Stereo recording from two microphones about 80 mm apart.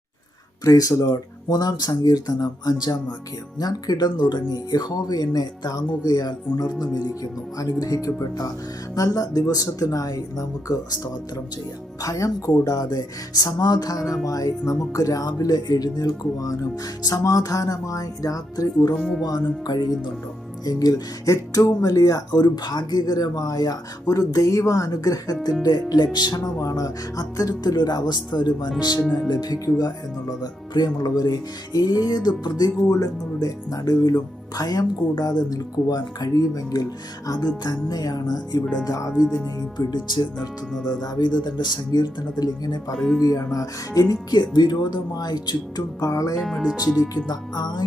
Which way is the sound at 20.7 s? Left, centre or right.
Left.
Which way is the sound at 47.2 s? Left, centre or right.
Left.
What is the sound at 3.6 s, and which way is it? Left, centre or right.
Speech, left.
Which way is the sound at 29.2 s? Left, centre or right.
Left.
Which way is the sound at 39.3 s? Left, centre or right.
Left.